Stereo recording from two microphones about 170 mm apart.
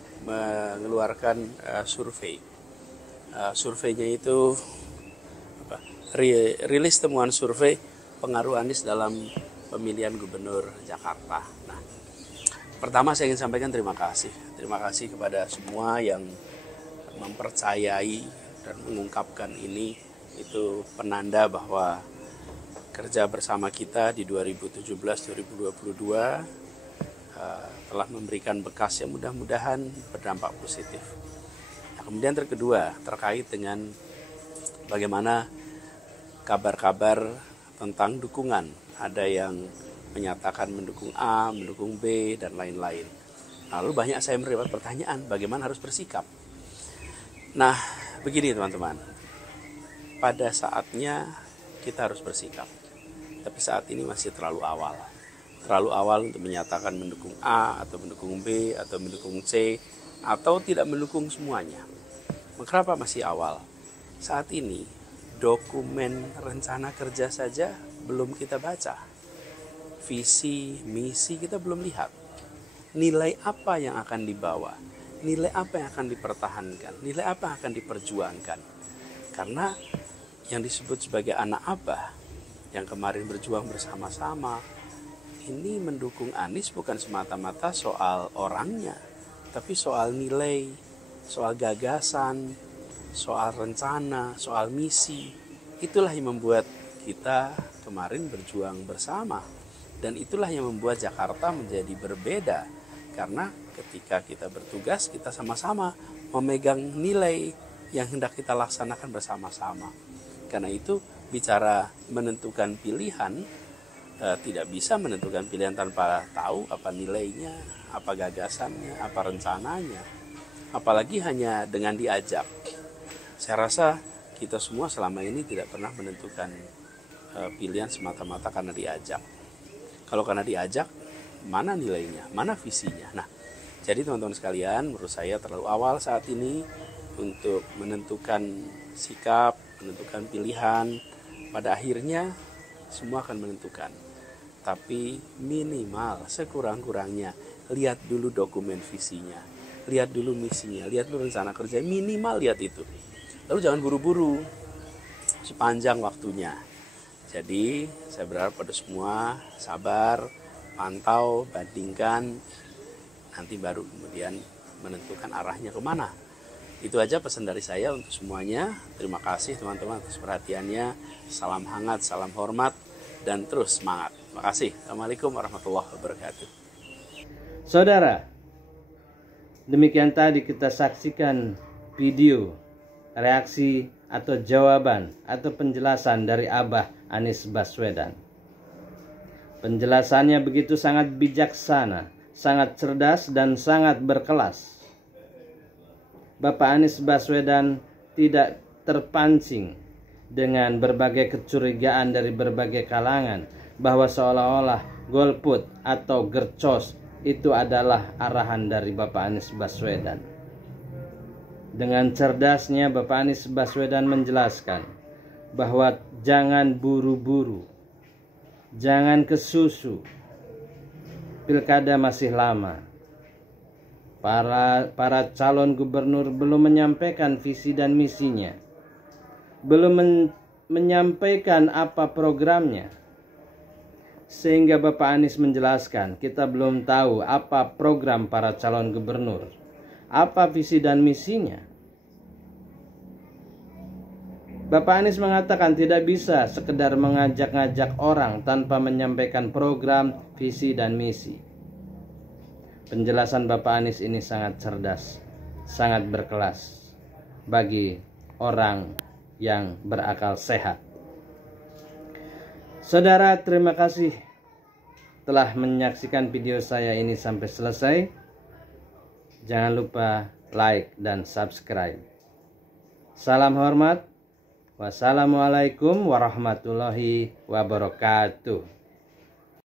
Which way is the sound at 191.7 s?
30° right (ahead or behind).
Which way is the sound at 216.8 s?
20° right (ahead or behind).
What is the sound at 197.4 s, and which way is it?
Speech, 15° right (ahead or behind).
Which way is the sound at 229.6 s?
40° right (ahead or behind).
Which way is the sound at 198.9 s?
40° right (ahead or behind).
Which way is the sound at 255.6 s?
35° right (ahead or behind).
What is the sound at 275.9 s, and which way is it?
Speech, 35° right (ahead or behind).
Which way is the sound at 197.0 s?
40° right (ahead or behind).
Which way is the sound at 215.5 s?
15° right (ahead or behind).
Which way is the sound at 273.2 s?
15° right (ahead or behind).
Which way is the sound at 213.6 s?
40° right (ahead or behind).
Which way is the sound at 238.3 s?
40° right (ahead or behind).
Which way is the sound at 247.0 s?
15° right (ahead or behind).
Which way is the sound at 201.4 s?
40° right (ahead or behind).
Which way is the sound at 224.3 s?
40° right (ahead or behind).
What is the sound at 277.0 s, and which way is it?
Speech, 40° right (ahead or behind).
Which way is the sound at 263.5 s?
15° right (ahead or behind).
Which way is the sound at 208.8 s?
15° right (ahead or behind).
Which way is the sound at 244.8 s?
40° right (ahead or behind).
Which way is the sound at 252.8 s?
35° right (ahead or behind).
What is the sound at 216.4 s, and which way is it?
Speech, 40° right (ahead or behind).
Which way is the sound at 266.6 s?
40° right (ahead or behind).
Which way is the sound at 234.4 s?
40° right (ahead or behind).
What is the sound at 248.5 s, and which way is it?
Speech, 40° right (ahead or behind).